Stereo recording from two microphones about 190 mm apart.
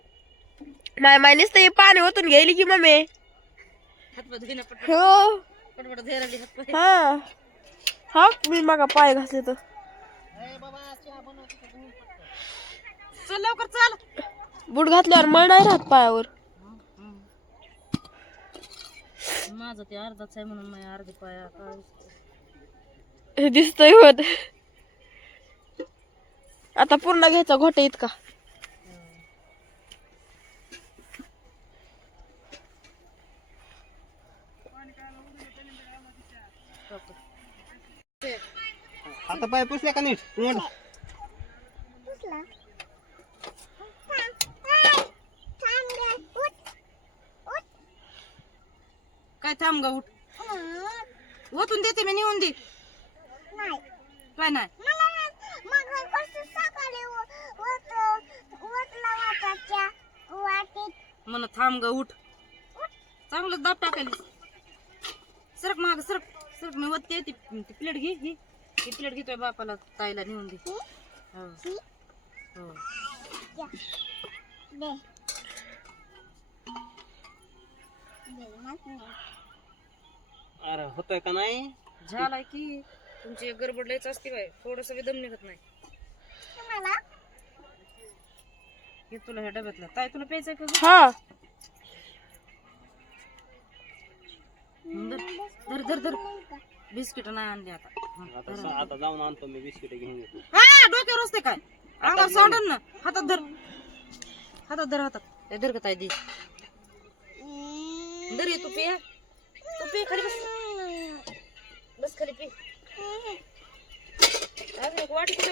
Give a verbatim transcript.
माय माय नुसतं पाणी ओतून गेली की मम्मी हो हा हा मी मग पाय घासले तर चल लवकर चल बूट घातल्यावर मळ नाही राहत पायावर माझं ते अर्धाच आहे म्हणून माझ्या अर्धे पाया काय दिसतंय होत आता पूर्ण घ्यायचा घोटे इतका आता पाय पुसल्या का नीट काय थांब गा उठ ओतून देते मी नेऊन दे काय नाही म्हणा थांब गा उठ चांगलं दाब टाकायला सरक माग सरक सरक मी वरती ती प्लेट घे घे ती प्लेट घेतोय बापाला ताईला नेऊन दे हो अरे होतोय का नाही झालाय की तुमची गडबड लयच असते बाय थोडस दम निघत नाही हे तुला ह्या डब्यातला ताई तुला प्यायचंय का हा धर धर धर बिस्किट नाही आणली आता आता आता जाऊन आणतो मी बिस्किट घेऊन येतो हा डोक्यावर असते काय अंगावर सोडन ना हातात धर हातात धर हातात धर का ताई दे धर ये तू पे तू पे खाली बस बस खाली पे अरे एक वाटी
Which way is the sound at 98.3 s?
35° right (ahead or behind).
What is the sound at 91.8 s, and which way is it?
Whispering, 10° left (ahead or behind).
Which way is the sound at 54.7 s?
Centre (ahead or behind).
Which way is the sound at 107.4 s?
15° right (ahead or behind).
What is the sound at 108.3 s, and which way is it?
Speech, 55° left (ahead or behind).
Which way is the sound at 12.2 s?
20° left (ahead or behind).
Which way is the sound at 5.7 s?
60° left (ahead or behind).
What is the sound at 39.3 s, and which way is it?
Speech, 15° right (ahead or behind).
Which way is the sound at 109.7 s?
45° left (ahead or behind).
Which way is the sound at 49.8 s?
20° left (ahead or behind).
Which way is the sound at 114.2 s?
50° left (ahead or behind).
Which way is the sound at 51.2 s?
20° left (ahead or behind).